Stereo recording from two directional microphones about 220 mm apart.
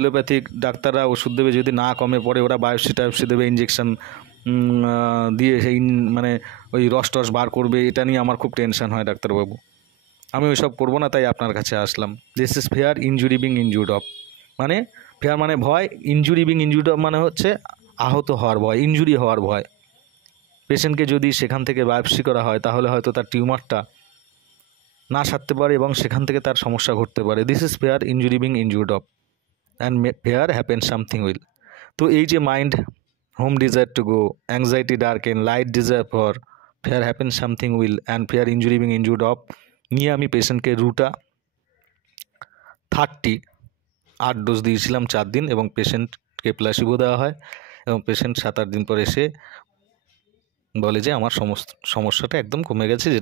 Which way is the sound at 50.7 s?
50° right (ahead or behind).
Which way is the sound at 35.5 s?
50° right (ahead or behind).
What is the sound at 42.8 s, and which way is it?
Speech, 50° right (ahead or behind).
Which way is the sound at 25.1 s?
50° right (ahead or behind).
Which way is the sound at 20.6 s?
50° right (ahead or behind).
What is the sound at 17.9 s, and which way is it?
Speech, 50° right (ahead or behind).